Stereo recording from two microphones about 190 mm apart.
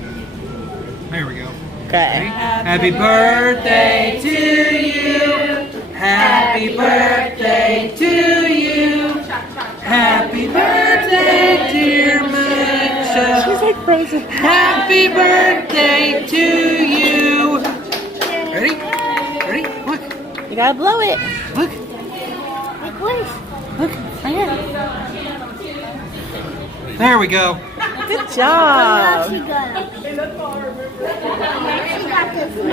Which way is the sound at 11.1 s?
5° right (ahead or behind).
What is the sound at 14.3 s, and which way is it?
Chant, centre (ahead or behind).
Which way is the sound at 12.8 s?
Centre (ahead or behind).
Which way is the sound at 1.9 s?
15° right (ahead or behind).